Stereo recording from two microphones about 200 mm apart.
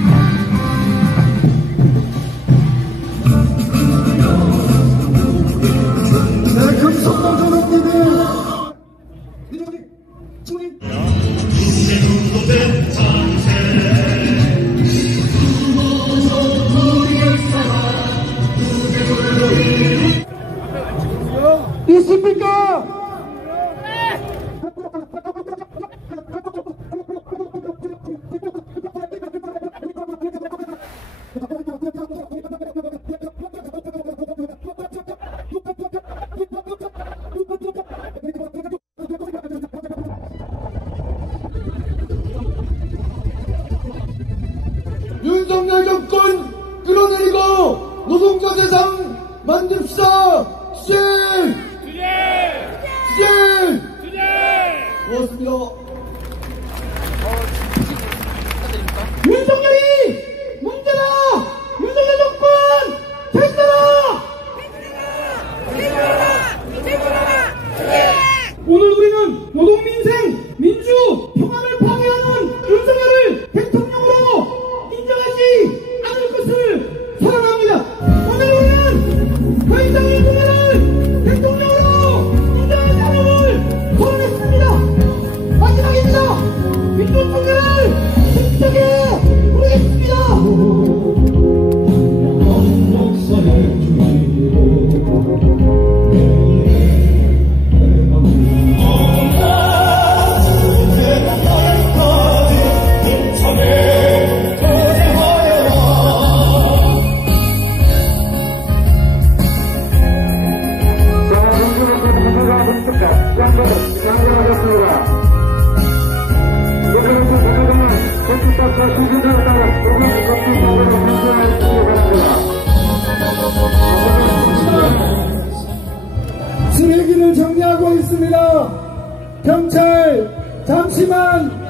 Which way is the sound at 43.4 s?
50° right (ahead or behind).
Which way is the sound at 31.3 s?
Centre (ahead or behind).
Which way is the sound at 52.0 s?
35° right (ahead or behind).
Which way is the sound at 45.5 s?
30° left (ahead or behind).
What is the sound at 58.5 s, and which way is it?
Run, centre (ahead or behind).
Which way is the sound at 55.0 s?
30° left (ahead or behind).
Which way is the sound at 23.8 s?
Centre (ahead or behind).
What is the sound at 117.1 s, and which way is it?
Music, 50° right (ahead or behind).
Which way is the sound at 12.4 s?
45° left (ahead or behind).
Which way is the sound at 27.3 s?
Centre (ahead or behind).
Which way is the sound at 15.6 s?
15° right (ahead or behind).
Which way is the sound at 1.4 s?
60° left (ahead or behind).